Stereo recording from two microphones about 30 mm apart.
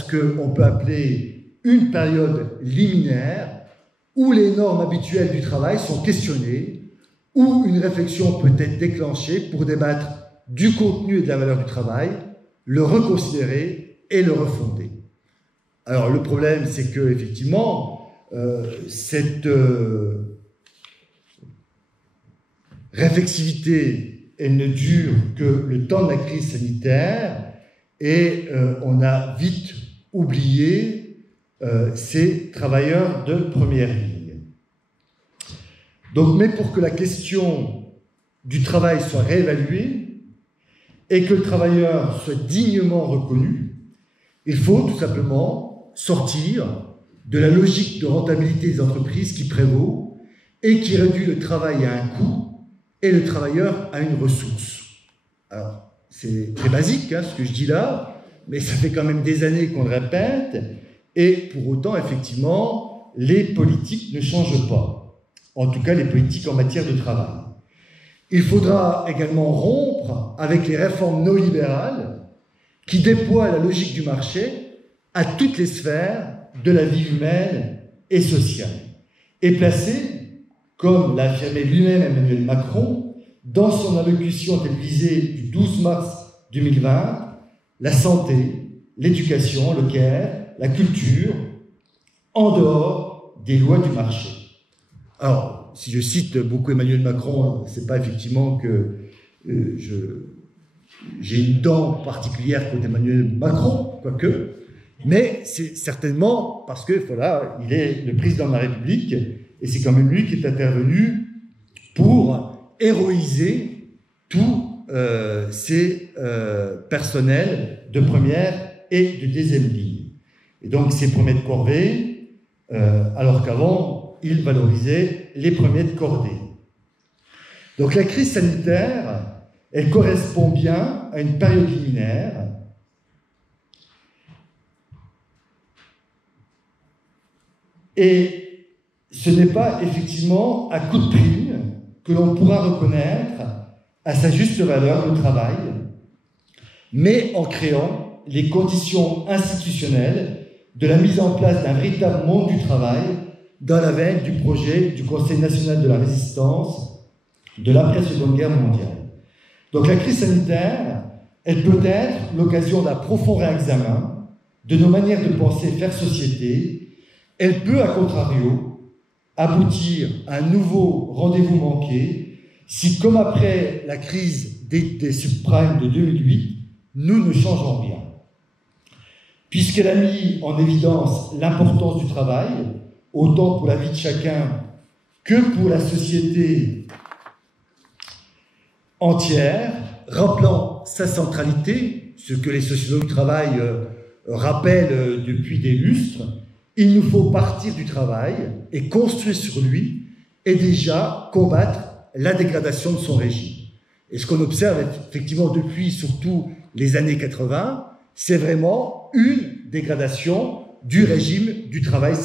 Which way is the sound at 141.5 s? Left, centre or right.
Right.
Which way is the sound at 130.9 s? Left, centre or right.
Right.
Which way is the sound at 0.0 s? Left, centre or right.
Right.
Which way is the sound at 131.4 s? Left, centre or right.
Right.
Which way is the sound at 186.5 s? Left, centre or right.
Right.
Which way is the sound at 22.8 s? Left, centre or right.
Right.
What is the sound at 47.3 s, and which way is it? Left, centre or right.
Speech, right.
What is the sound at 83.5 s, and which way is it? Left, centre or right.
Speech, right.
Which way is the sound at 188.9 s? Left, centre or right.
Right.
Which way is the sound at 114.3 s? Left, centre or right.
Right.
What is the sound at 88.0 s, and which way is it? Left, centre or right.
A man's voice, right.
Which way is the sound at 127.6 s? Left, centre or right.
Right.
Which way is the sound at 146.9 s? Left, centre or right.
Right.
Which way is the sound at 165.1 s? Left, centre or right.
Right.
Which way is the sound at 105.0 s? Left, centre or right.
Right.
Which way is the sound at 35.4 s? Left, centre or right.
Right.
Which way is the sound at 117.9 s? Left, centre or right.
Right.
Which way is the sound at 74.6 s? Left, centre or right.
Right.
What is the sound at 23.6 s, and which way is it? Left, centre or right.
A man's voice, right.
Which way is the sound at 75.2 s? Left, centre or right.
Right.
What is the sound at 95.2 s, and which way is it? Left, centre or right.
A man's voice, right.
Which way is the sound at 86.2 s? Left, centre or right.
Right.